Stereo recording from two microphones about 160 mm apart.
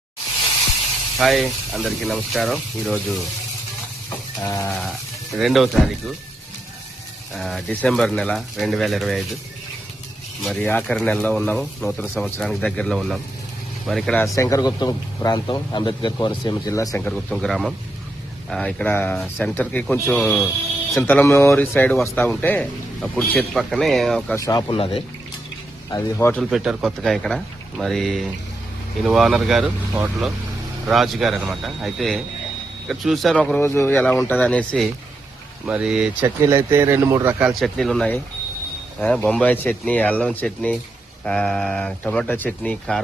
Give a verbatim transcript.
Hi అందరికీ నమస్కారం. ఈరోజు రెండవ తారీఖు డిసెంబర్ నెల రెండు వేల ఇరవై ఐదు మరి ఆఖరి నెలలో ఉన్నాము. నూతన సంవత్సరానికి దగ్గరలో ఉన్నాం. మరి ఇక్కడ శంకరగుప్తం ప్రాంతం, అంబేద్కర్ కోనసీమ జిల్లా శంకరగుప్తం గ్రామం. ఇక్కడ సెంటర్కి కొంచెం చింతలమూరి సైడ్ వస్తూ ఉంటే కుడి చేతి పక్కనే ఒక షాప్ ఉన్నది. అది హోటల్ పెట్టారు కొత్తగా ఇక్కడ. మరి ఈయన ఓనర్ గారు హోటల్ రాజు గారు అనమాట. అయితే ఇక్కడ చూశాను ఒకరోజు ఎలా ఉంటుంది అనేసి. మరి చట్నీలు అయితే రెండు మూడు రకాల చట్నీలు ఉన్నాయి. బొంబాయి చట్నీ, అల్లం చట్నీ, టమాటా చట్నీ, కారం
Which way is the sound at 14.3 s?
20° left (ahead or behind).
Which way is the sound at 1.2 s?
Centre (ahead or behind).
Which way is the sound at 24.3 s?
20° left (ahead or behind).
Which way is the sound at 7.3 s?
Centre (ahead or behind).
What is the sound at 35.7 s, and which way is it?
Speech, 5° right (ahead or behind).